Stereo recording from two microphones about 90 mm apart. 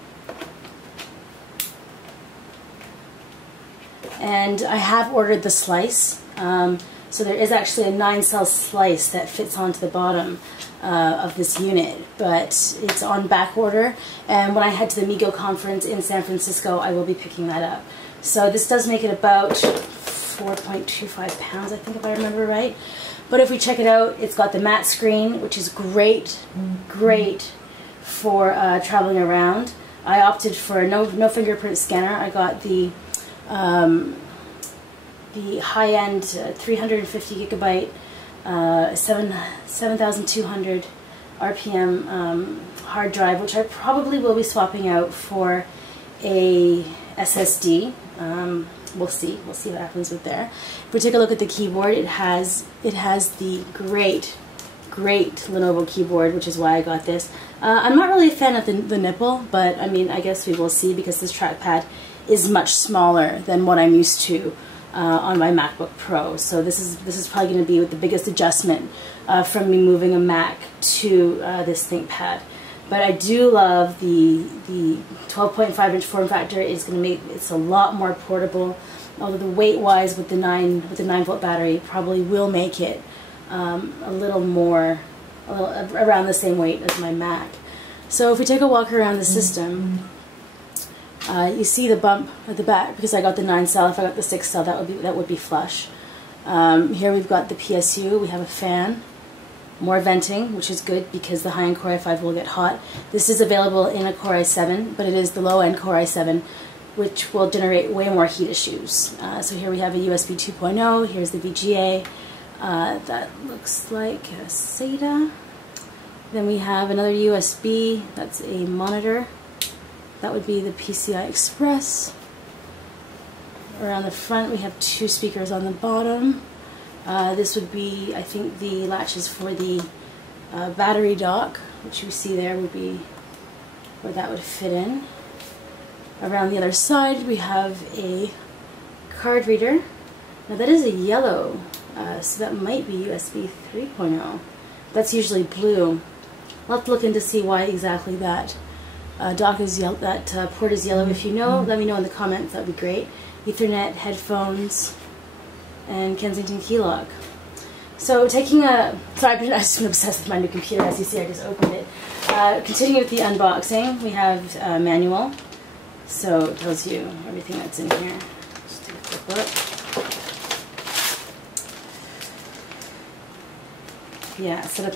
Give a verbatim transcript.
And I have ordered the slice, um, so there is actually a nine cell slice that fits onto the bottom uh, of this unit, but it's on back order, and when I head to the MeeGo conference in San Francisco, I will be picking that up. So this does make it about four point two five pounds, I think, if I remember right. But if we check it out, it's got the matte screen, which is great, great for uh, traveling around. I opted for a no, no fingerprint scanner. I got the Um, the high-end uh, three hundred fifty gigabyte, uh, seven thousand two hundred R P M um, hard drive, which I probably will be swapping out for a S S D. Um, we'll see. We'll see what happens with there. If we take a look at the keyboard, it has it has the great, great Lenovo keyboard, which is why I got this. Uh, I'm not really a fan of the, the nipple, but I mean, I guess we will see, because this trackpad is much smaller than what I'm used to uh, on my MacBook Pro. So this is this is probably going to be the biggest adjustment uh, from me moving a Mac to uh, this ThinkPad. But I do love the the twelve point five inch form factor. It's going to make it's a lot more portable. Although the weight-wise with the nine with the nine volt battery probably will make it um, a little more a little, around the same weight as my Mac. So if we take a walk around the system. Uh, you see the bump at the back because I got the nine cell. If I got the six cell, that would be that would be flush. Um, here we've got the P S U. We have a fan, more venting, which is good because the high-end Core i five will get hot. This is available in a Core i seven, but it is the low-end Core i seven, which will generate way more heat issues. Uh, so here we have a U S B two point oh. Here's the V G A. Uh, that looks like a SATA. Then we have another U S B. That's a monitor. That would be the P C I Express. Around the front we have two speakers on the bottom. Uh, this would be, I think, the latches for the uh, battery dock, which you see there would be where that would fit in. Around the other side we have a card reader. Now that is a yellow, uh, so that might be U S B three point oh. That's usually blue. I'll have to look in to see why exactly that Uh, dock is yellow, that uh, port is yellow. If you know, let me know in the comments. That would be great. Ethernet, headphones, and Kensington key lock. So taking a, sorry, I've just been obsessed with my new computer. As you see, I just opened it. Uh, continuing with the unboxing, we have a manual. So it tells you everything that's in here. Just take a quick look. Yeah, set up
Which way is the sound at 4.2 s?
30° left (ahead or behind).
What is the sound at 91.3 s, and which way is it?
Speech, 35° left (ahead or behind).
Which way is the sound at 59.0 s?
35° left (ahead or behind).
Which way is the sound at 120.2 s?
30° left (ahead or behind).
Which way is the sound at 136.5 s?
40° left (ahead or behind).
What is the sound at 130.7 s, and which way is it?
A woman's voice, 35° left (ahead or behind).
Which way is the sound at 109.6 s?
40° left (ahead or behind).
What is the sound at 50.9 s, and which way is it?
Speech, 40° left (ahead or behind).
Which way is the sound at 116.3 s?
30° left (ahead or behind).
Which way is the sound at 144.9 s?
25° left (ahead or behind).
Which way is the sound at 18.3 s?
30° left (ahead or behind).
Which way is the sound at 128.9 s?
35° left (ahead or behind).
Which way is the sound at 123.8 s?
35° left (ahead or behind).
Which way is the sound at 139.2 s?
35° left (ahead or behind).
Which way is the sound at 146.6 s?
25° left (ahead or behind).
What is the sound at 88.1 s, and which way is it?
Speech, 40° left (ahead or behind).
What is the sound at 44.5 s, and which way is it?
Speech, 30° left (ahead or behind).